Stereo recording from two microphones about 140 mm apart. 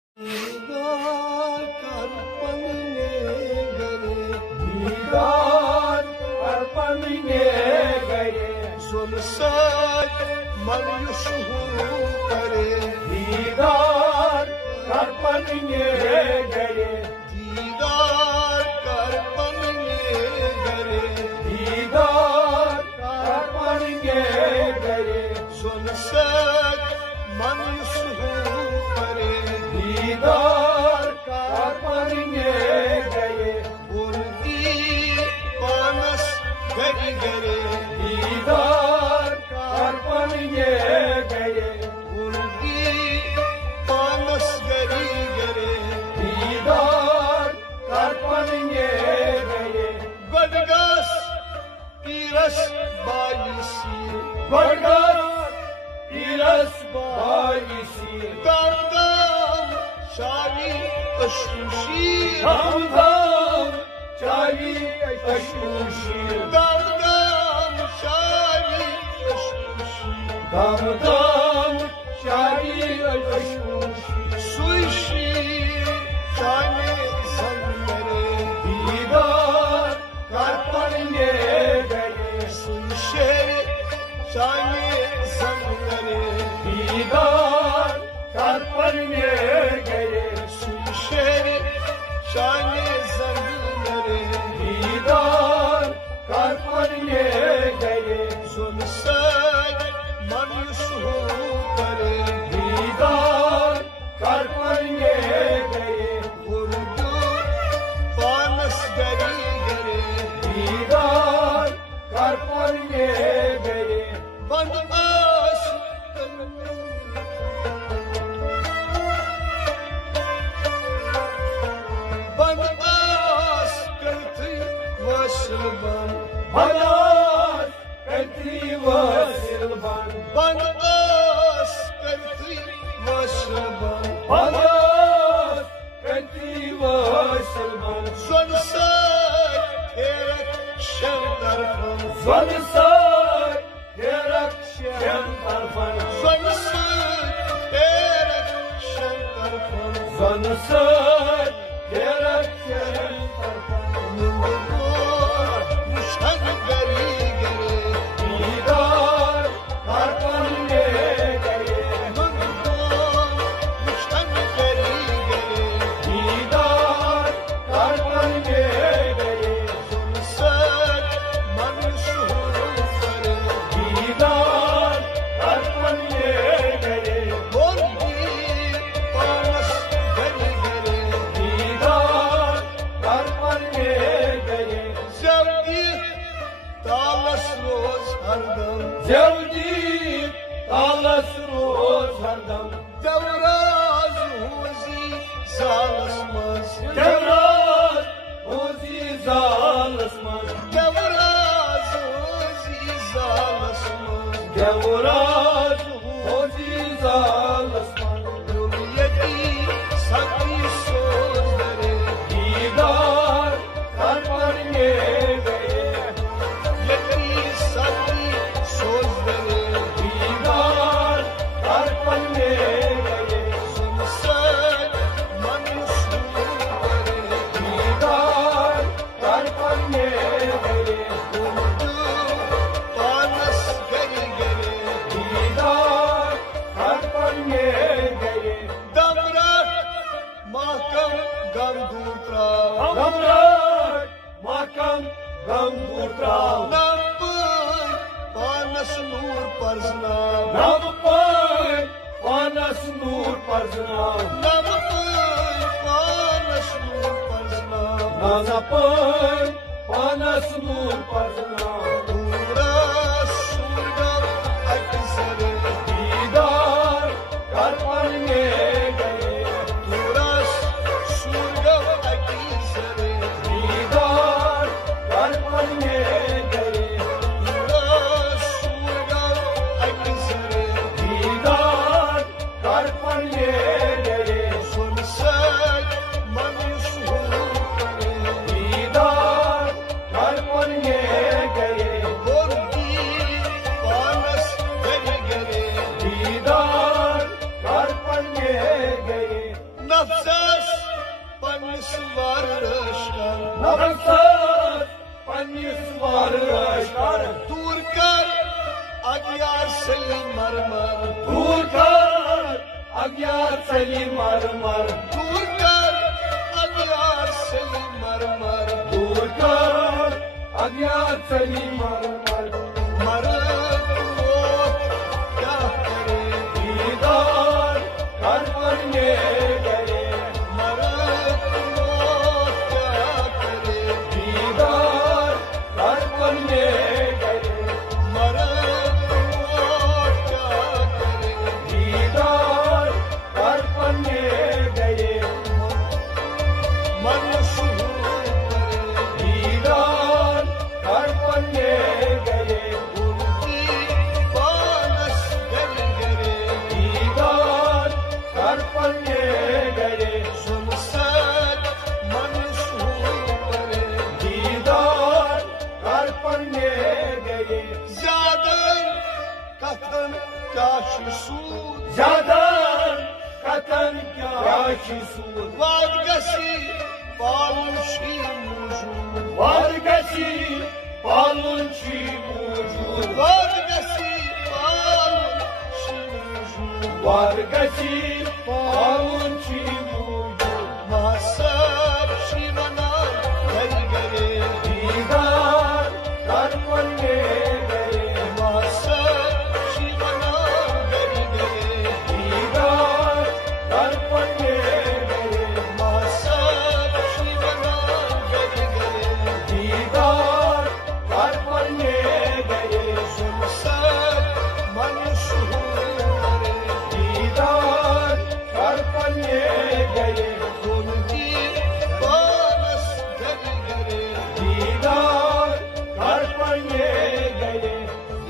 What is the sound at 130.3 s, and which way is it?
Music, 55° left (ahead or behind).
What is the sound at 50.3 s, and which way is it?
Music, 55° left (ahead or behind).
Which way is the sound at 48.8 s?
10° left (ahead or behind).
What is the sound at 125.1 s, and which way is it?
Music, 55° left (ahead or behind).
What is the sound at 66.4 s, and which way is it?
Music, 55° left (ahead or behind).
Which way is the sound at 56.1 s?
15° right (ahead or behind).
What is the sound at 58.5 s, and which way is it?
Music, 55° left (ahead or behind).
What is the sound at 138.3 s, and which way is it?
Music, 55° left (ahead or behind).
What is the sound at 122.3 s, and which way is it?
Music, 55° left (ahead or behind).